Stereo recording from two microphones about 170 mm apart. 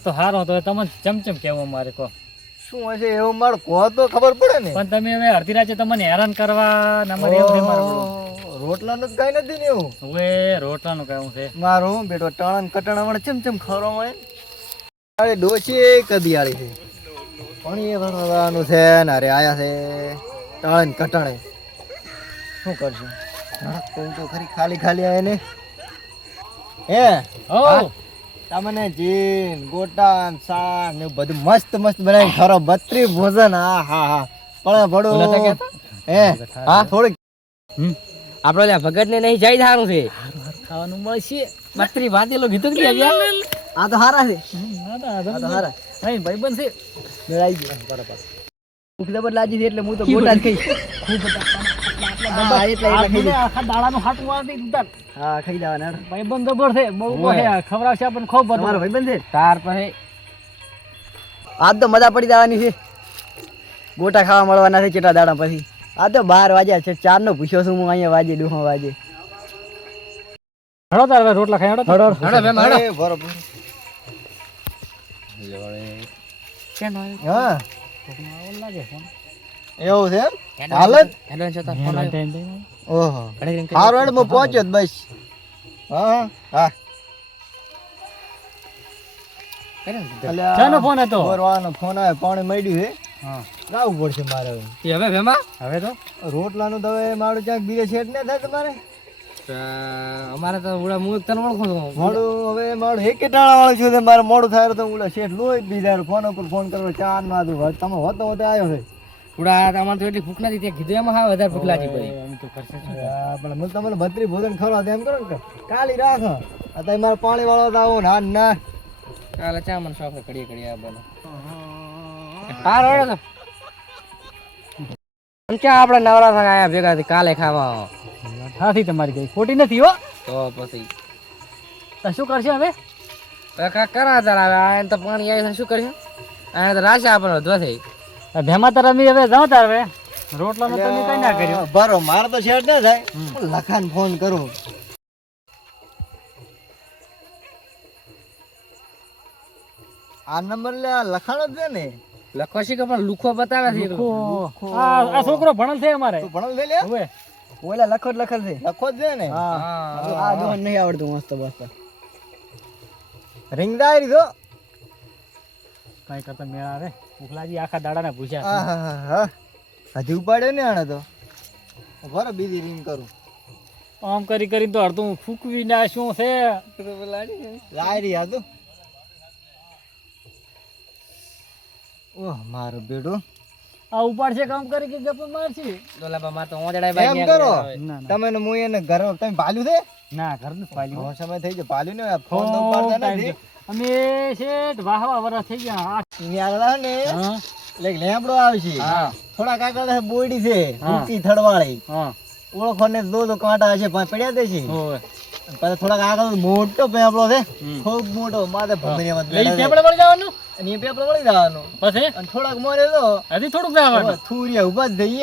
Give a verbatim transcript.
તો હારો તો તમે ચમચમ કેવો મારે કહો શું હશે એવું મારે કહો તો ખબર પડે ને પણ તમે હવે અડધી રાતે તમને હેરાન કરવા નંબર એમ છે મારો રોટલાનું જ કાઈ નથી ને એવું હવે રોટલાનું કાયું છે મારું બેટો ટણ કટણા વણ ચમચમ ખરો મળે અરે ડોશી કદી આળી છે પણ એ ભરવાનું છે ને અરે આયા છે ટણ કટણે શું કરશું હા તો ખરી ખાલી ખાલી આયા ને હે હો તમને જીન ગોટા શાક ને બધું મસ્ત મસ્ત બનાવી ખરો બત્રી ભોજન હા હા હા પણ બડો હે હા થોડું હમ આપણો લ્યા ભગત ને નહીં જાય સારું છે ખાવાનું મળશે બત્રી ભાતેલો કીધું કે આવ્યા આ તો હારા છે આ તો હારા નહીં ભાઈબંધ છે મેળાઈ ગયો બરાબર ભૂખ જબર લાગી છે એટલે હું તો ગોટા જ ખાઈ ખૂબ બધા એટલે એટલે આખા દાડાનું હાટ મારતી ઉતાર હા ખાઈ જવાના ભાઈબંધ જબર છે બહુ છે ખવરાવશે પણ ખૂબ બધું મારો ભાઈબંધ છે તાર પાસે આજ તો મજા પડી જવાની છે ગોટા ખાવા મળવાના છે કેટલા દાડા પછી આ તો બાર વાગ્યા છે ચાર નો પૂછ્યો છું હું અહીંયા વાજે દુહો વાજે હડો તાર રોટલા ખાઈ હડો હડો હડો બે હડો બરોબર કેમ હા કોકમાં લાગે ફોન એવું છે એમ હાલત એડવાન્સ હતા ફોન આવ્યો ઓહો હારવાડ માં પહોંચ્યો બસ હા હા ચાનો ફોન હતો બોરવાનો ફોન આવે પાણી મળ્યું છે હા લાવવું પડશે મારે હવે હવે ભેમા હવે તો રોટલાનું દવે મારું ક્યાંક બીરે છેટ ને થાય તમારે અમારે તો ઉડા હું તને ઓળખું છું મોડું હવે મારું એક ટાળા વાળું છું મારે મોડું થાય તો ઉડા શેઠ લોહી બીજા ફોન ઉપર ફોન કરો ચાર માં હતું તમે હોતો હોતો આવ્યો છે ઉડા અમારે તો એટલી ભૂખ નથી ત્યાં કીધું એમાં હા વધારે ભૂખ લાગી પડી પણ હું તમને બત્રી ભોજન ખવડાવ એમ કરો ને કાલી રાખ અત્યારે મારે પાણી વાળો આવો ના ના કાલે ચા મને શોખ કડીએ કડીએ આ બોલો હાર હોય તો ક્યાં આપણે નવરા થયા આયા ભેગા થી કાલે ખાવા હાથી તમારી ગઈ ખોટી નથી હો તો પછી તો શું કરશે હવે કા કરા તાર આવે આ તો પાણી આવે શું કરશે આ તો રાશા આપણો વધવા થઈ ભેમા તાર અમે હવે જાવ તાર હવે રોટલાનો તો કઈ ના કર્યો બરો માર તો શેડ ના થાય લખાન ફોન કરું આ નંબર લે લખાણો જ ને લખો છે કે પણ લુખો બતાવે છે આ આ છોકરો ભણલ છે અમારે તું ભણલ છે લે ઓય ઓલા લખો જ લખલ છે લખો જ છે ને હા આ દોન નહીં આવડતું મસ્ત બસ રિંગ દાયરી દો કાઈ કરતા મેળા રે ઉખલાજી આખા દાડાના ભૂસ્યા હા હા હા હજી ઉપાડ્યો ને આને તો બરો બીજી રિંગ કરું આમ કરી કરીને તો અડધું ફૂકવી ના શું છે લાયરી આ તો ઓહ મારો બેડો આ ઉપાડ છે કામ કરી કે ગપ મારছি દોલાબા માં તો ઓંદડાય બાઈ એમ કરો તમે ને હું એને ઘર તમે પાલ્યું છે ના ઘર ન પાલ્યું હો સમય થઈ ગયો પાલ્યું ને ફોન તો ઉપાડતા નથી અમે શેઠ વાહવા વરસ થઈ ગયા યાર ને હા એટલે લેબડો આવે છે હા થોડા કાકા બોડી છે ઊંચી થડવાળી હા ઓળખો ને દો દો કાંટા છે પડ્યા દે છે ઓય પછી થોડા આગળ મોટો પેપડો છે ખૂબ મોટો માથે ભમરીમાં લઈ પેપડો પડી જવાનું અને એ પેપડો પડી જવાનું પછી અને થોડાક મોરે તો હજી થોડુંક જવાનું થુરિયા ઉભા જઈએ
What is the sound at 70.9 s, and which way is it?
Speech, 20° left (ahead or behind).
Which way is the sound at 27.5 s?
45° left (ahead or behind).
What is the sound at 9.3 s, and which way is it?
Speech, 25° left (ahead or behind).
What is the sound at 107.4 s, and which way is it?
Speech, 45° left (ahead or behind).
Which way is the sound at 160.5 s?
60° right (ahead or behind).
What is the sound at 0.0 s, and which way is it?
Speech, 25° left (ahead or behind).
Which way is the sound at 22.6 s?
Centre (ahead or behind).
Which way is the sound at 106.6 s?
30° left (ahead or behind).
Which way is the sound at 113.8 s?
60° left (ahead or behind).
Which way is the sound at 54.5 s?
10° left (ahead or behind).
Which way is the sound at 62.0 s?
25° left (ahead or behind).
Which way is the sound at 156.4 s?
30° left (ahead or behind).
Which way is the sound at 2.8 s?
10° left (ahead or behind).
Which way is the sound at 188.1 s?
75° left (ahead or behind).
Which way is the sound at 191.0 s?
20° left (ahead or behind).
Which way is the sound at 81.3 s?
25° right (ahead or behind).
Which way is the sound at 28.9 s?
5° left (ahead or behind).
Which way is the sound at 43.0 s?
15° left (ahead or behind).